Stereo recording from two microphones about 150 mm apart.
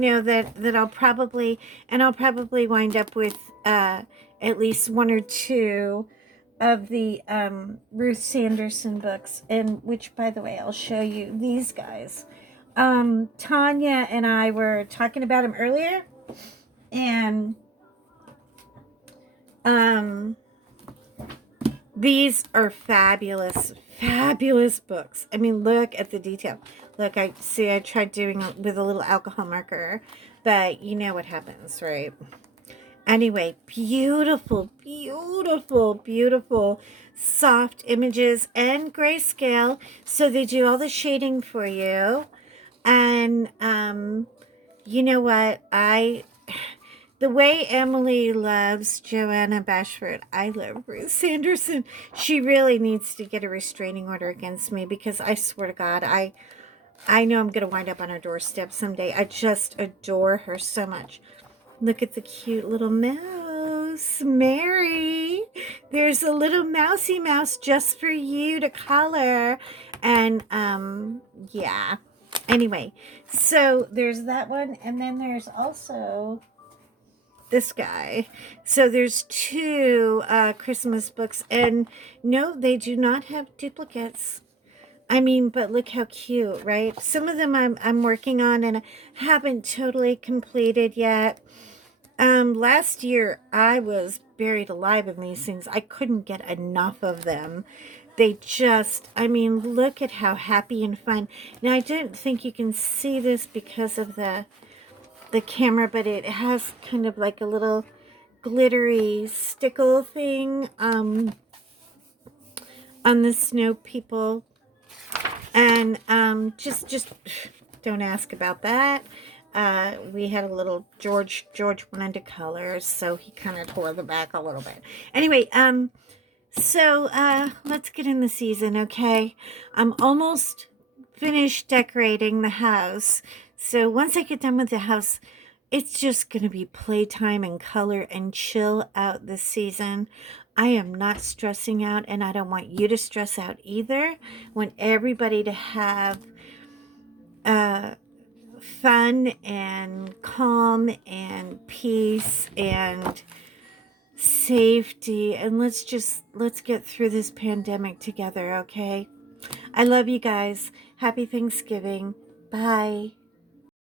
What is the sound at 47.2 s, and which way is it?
A woman's voice, 40° right (ahead or behind).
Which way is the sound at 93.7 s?
55° right (ahead or behind).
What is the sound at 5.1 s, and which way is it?
Speech, 65° right (ahead or behind).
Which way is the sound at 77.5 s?
55° right (ahead or behind).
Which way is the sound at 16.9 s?
90° right.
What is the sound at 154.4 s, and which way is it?
A woman's voice, 50° right (ahead or behind).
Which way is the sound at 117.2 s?
50° right (ahead or behind).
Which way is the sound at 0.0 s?
50° right (ahead or behind).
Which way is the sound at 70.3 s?
40° right (ahead or behind).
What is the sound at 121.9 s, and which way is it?
A woman's voice, 40° right (ahead or behind).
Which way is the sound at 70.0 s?
40° right (ahead or behind).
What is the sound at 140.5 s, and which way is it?
A woman's voice, 45° right (ahead or behind).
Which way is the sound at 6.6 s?
80° right.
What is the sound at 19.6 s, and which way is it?
Speech, 65° right (ahead or behind).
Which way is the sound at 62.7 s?
40° right (ahead or behind).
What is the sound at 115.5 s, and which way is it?
A woman's voice, 45° right (ahead or behind).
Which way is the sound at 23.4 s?
45° right (ahead or behind).